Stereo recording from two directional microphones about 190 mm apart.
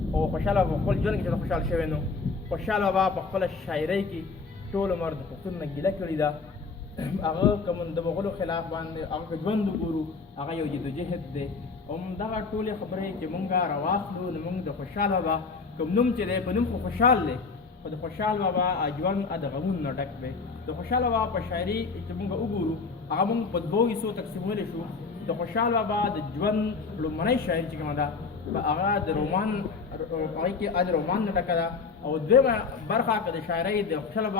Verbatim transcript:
او خوشاله په خپل ژوند کې چې خوشحال شوی نو خوشاله به په خپله شاعرۍ کې ټول عمر د پښتون نه ګیله کړې ده. هغه که د مغلو خلاف باندې هغه ژوند وګورو هغه یو جدوجهد دی. همدغه ټولې خبرې چې مونږ راواخلو نو مونږ د خوشحال بابا کوم نوم چې دی په نوم خو خوشحال دی خو د خوشحال بابا ژوند د غمونو نه ډک دی. د خوشحال بابا په شاعري چې مونږ وګورو هغه مونږ په دوو حصو تقسیمولی شو. د خوشحال بابا د ژوند لومړنۍ شاعري چې کومه ده هغه د رومان هغې کې د رومان نه ډکه ده او دویمه برخه که د شاعرۍ د خوشحال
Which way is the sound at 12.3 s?
45° left (ahead or behind).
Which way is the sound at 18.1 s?
55° left (ahead or behind).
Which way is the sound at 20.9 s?
55° left (ahead or behind).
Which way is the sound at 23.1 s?
55° left (ahead or behind).